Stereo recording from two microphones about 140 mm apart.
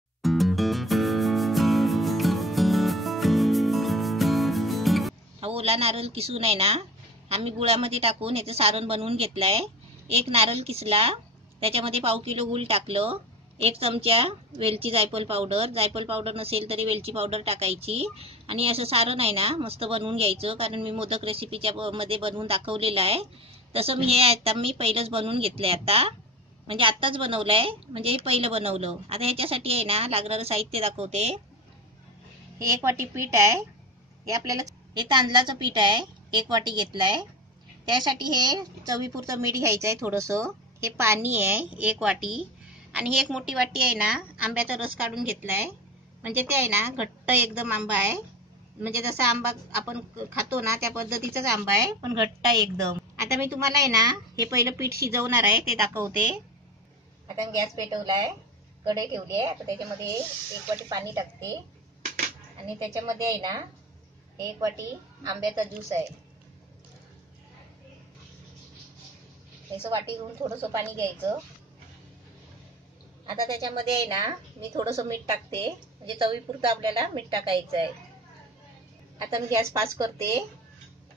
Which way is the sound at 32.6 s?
20° right (ahead or behind).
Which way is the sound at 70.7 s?
20° right (ahead or behind).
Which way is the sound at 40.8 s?
20° right (ahead or behind).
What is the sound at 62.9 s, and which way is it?
A woman's voice, 25° right (ahead or behind).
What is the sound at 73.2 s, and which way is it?
A woman's voice, 35° right (ahead or behind).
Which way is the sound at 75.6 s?
35° right (ahead or behind).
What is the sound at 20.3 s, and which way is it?
A woman's voice, 40° right (ahead or behind).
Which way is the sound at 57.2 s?
25° right (ahead or behind).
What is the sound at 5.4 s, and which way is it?
Speech, 45° right (ahead or behind).